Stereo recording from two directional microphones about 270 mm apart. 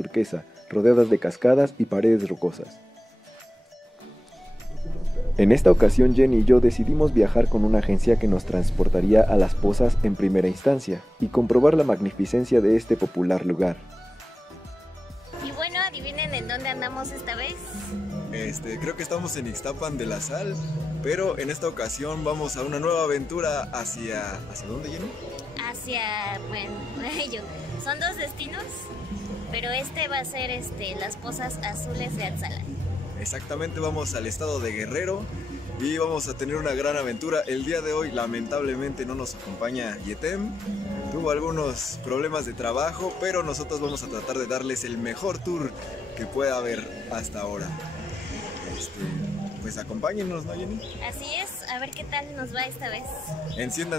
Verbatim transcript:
turquesa, rodeadas de cascadas y paredes rocosas. En esta ocasión Jenny y yo decidimos viajar con una agencia que nos transportaría a Las Pozas en primera instancia y comprobar la magnificencia de este popular lugar. Y bueno, adivinen en dónde andamos esta vez. Este, creo que estamos en Ixtapan de la Sal, pero en esta ocasión vamos a una nueva aventura hacia... ¿Hacia dónde, Jenny? Hacia... bueno, yo, son dos destinos, pero este va a ser este, Las Pozas Azules de Atzalán. Exactamente, vamos al estado de Guerrero y vamos a tener una gran aventura. El día de hoy lamentablemente no nos acompaña Yetem, tuvo algunos problemas de trabajo, pero nosotros vamos a tratar de darles el mejor tour que pueda haber hasta ahora. Este, pues acompáñennos, ¿no, Jenny? Así es, a ver qué tal nos va esta vez. Enciendan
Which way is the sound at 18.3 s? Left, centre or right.
Centre.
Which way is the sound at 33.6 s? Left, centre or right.
Centre.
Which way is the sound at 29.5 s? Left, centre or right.
Centre.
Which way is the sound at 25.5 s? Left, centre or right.
Centre.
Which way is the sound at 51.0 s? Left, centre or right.
Centre.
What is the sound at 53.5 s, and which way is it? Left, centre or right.
Speech, centre.